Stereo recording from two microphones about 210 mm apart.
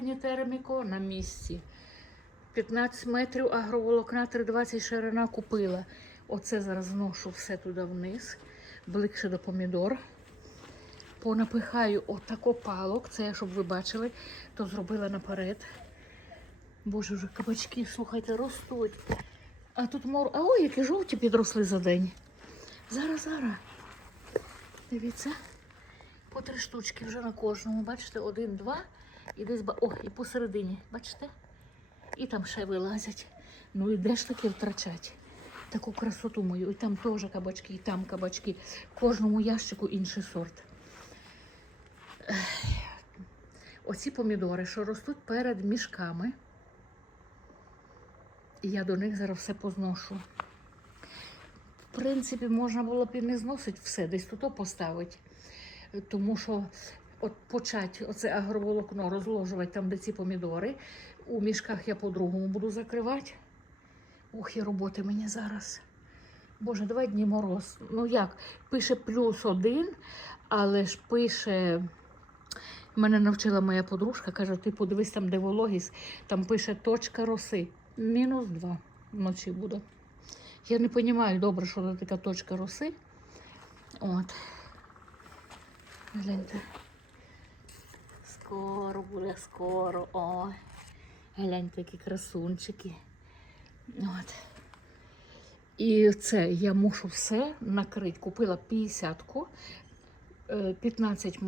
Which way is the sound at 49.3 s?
10° right (ahead or behind).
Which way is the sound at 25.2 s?
Centre (ahead or behind).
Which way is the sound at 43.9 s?
Centre (ahead or behind).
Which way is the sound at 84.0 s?
15° right (ahead or behind).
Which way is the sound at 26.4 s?
5° left (ahead or behind).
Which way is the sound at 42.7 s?
15° right (ahead or behind).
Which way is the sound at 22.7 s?
5° left (ahead or behind).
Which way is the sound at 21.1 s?
15° right (ahead or behind).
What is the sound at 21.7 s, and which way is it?
Speech, 10° right (ahead or behind).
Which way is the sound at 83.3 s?
15° right (ahead or behind).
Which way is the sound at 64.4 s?
5° right (ahead or behind).